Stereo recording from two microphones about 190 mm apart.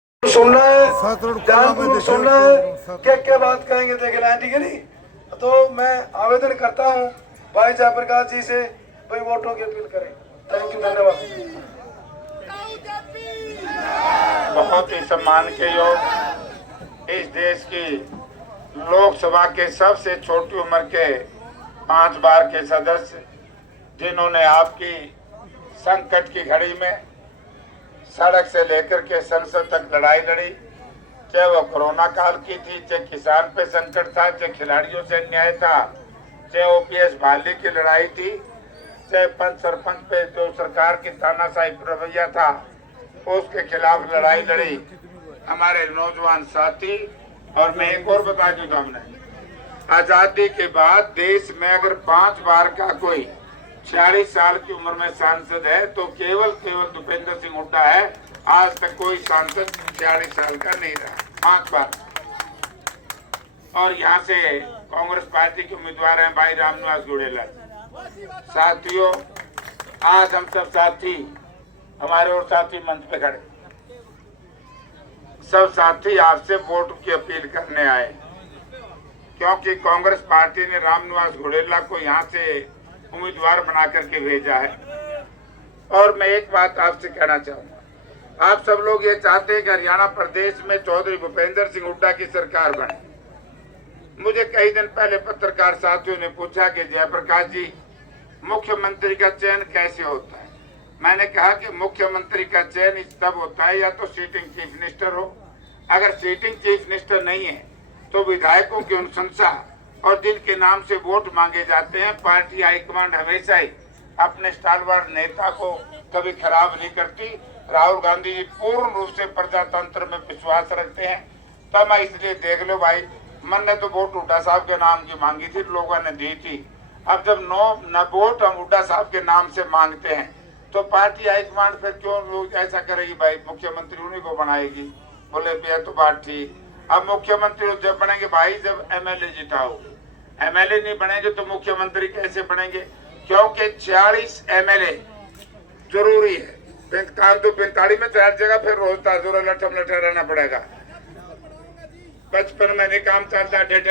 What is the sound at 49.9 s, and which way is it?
A man's voice, 60° left (ahead or behind).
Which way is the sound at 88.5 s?
15° left (ahead or behind).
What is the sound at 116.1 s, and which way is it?
A man's voice, 30° left (ahead or behind).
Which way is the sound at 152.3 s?
45° left (ahead or behind).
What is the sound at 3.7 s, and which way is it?
Speech, 25° left (ahead or behind).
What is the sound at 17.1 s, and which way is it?
Speech, 40° left (ahead or behind).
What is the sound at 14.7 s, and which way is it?
Speech, 40° left (ahead or behind).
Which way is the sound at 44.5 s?
40° left (ahead or behind).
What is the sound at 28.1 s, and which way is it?
A man's voice, 30° left (ahead or behind).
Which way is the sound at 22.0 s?
40° left (ahead or behind).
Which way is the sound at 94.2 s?
45° left (ahead or behind).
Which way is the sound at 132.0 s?
30° left (ahead or behind).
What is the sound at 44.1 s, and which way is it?
A man's voice, 25° left (ahead or behind).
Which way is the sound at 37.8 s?
25° left (ahead or behind).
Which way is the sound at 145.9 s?
50° left (ahead or behind).